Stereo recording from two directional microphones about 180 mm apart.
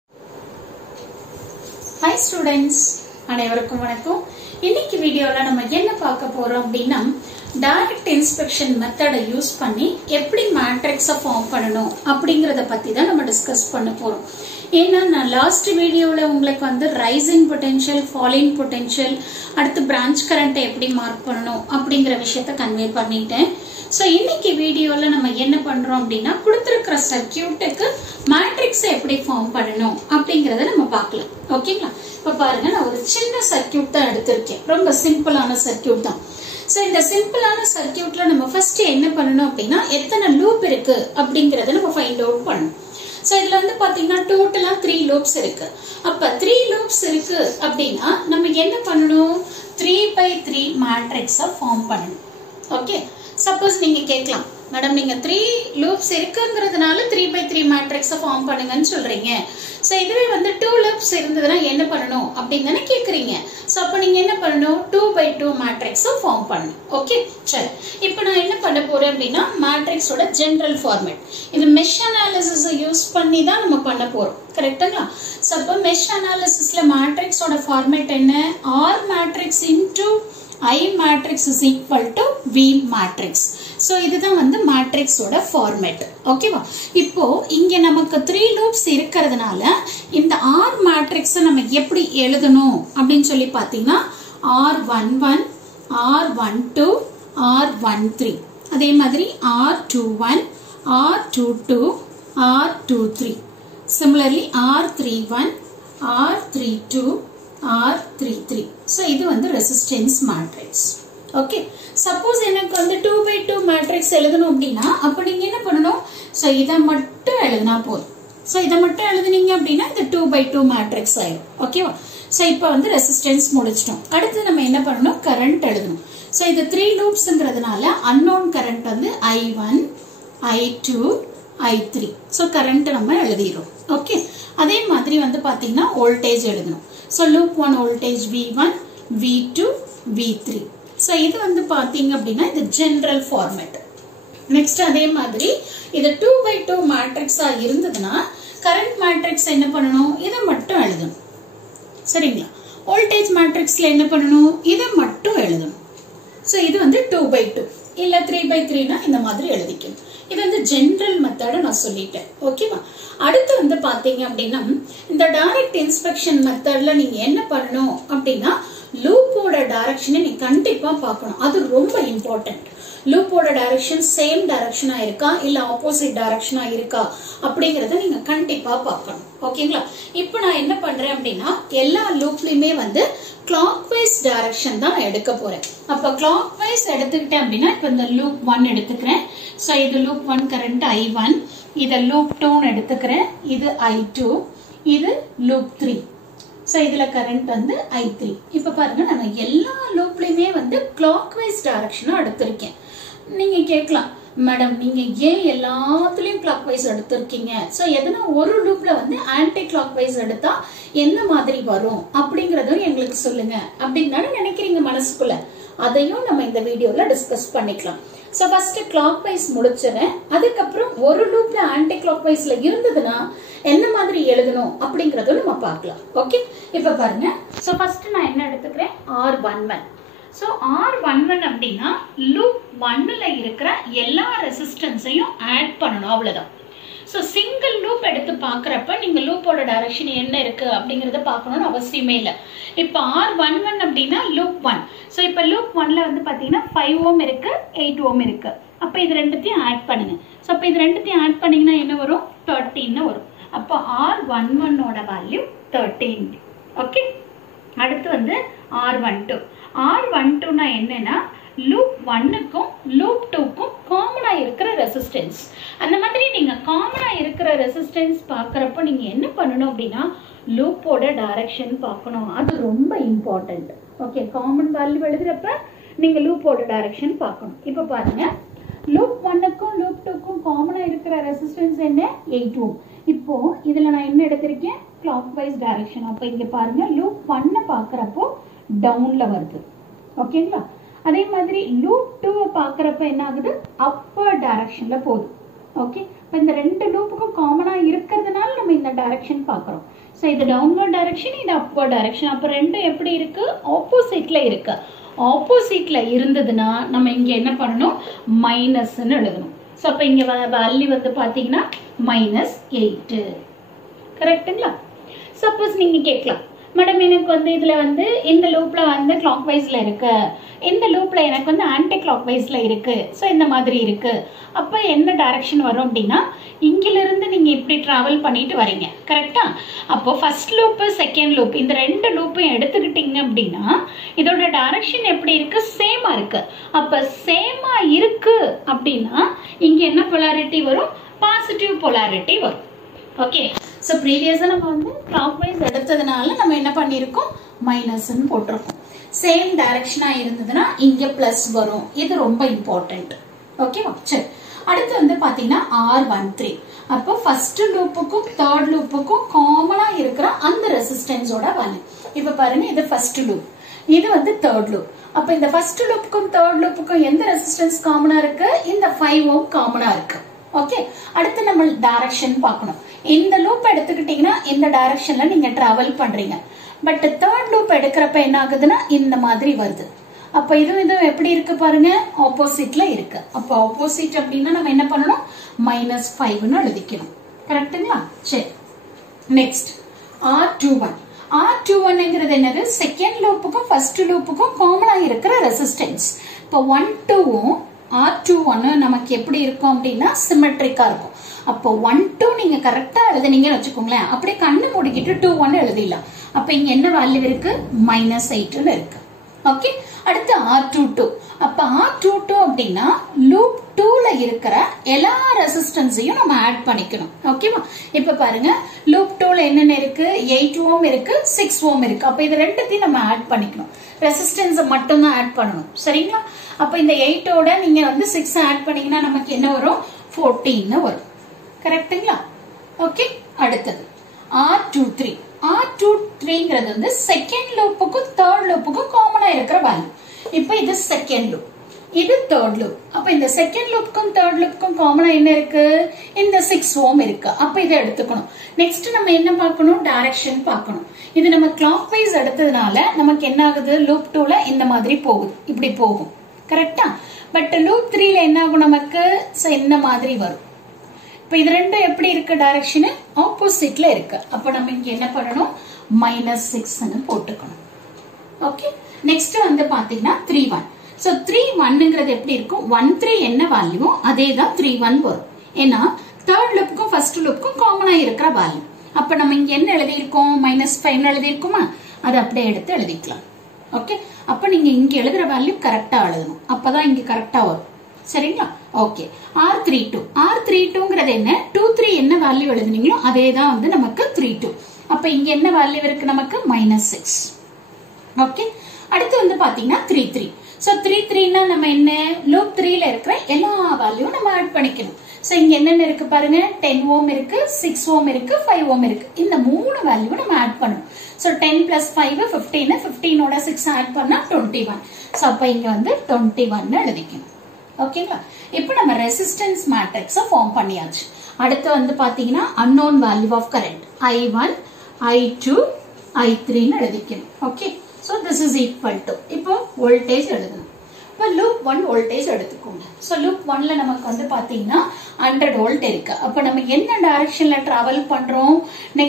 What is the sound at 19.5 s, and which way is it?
A woman's voice, 5° right (ahead or behind).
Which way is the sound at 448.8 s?
65° right (ahead or behind).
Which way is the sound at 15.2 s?
Centre (ahead or behind).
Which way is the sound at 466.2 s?
15° right (ahead or behind).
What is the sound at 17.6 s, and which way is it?
A woman's voice, 15° right (ahead or behind).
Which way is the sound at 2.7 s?
Centre (ahead or behind).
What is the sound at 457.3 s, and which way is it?
A woman's voice, 60° right (ahead or behind).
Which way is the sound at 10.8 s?
Centre (ahead or behind).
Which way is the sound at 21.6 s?
Centre (ahead or behind).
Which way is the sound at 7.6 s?
Centre (ahead or behind).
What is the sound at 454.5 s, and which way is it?
A woman's voice, 60° right (ahead or behind).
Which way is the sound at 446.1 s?
65° right (ahead or behind).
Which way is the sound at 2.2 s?
15° right (ahead or behind).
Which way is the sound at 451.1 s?
65° right (ahead or behind).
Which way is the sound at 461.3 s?
60° right (ahead or behind).